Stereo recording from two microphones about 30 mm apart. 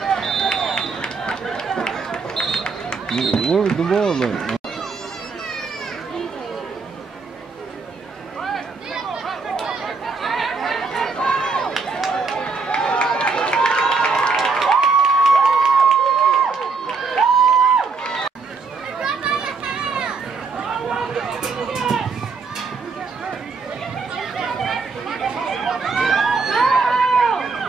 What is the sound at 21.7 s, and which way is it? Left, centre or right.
Music, centre.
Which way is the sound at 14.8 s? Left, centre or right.
Centre.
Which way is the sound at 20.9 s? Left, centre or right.
Centre.